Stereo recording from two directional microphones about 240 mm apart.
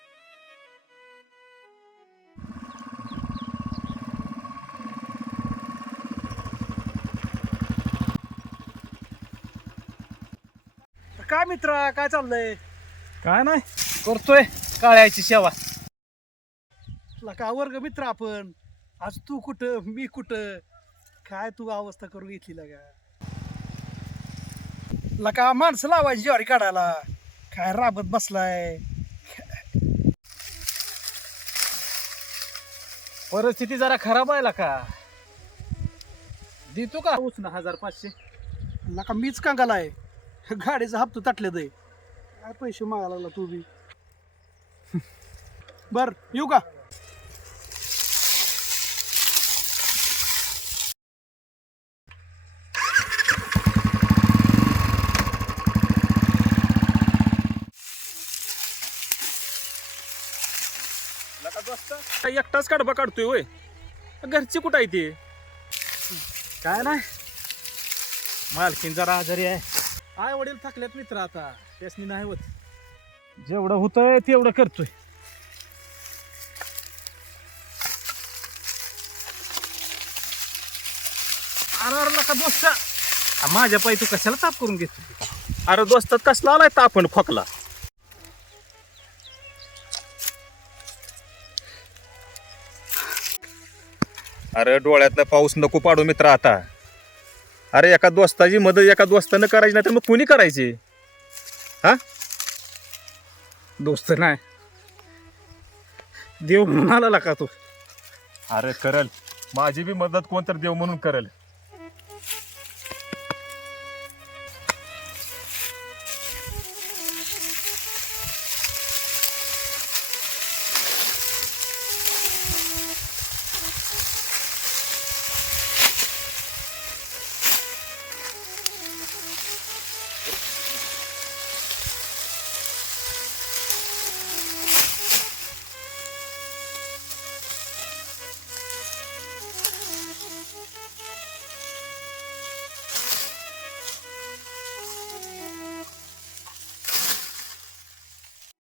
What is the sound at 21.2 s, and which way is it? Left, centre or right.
Speech, centre.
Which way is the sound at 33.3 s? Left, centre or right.
Centre.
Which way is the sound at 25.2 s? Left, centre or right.
Centre.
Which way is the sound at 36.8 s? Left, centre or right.
Centre.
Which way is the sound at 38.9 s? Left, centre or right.
Centre.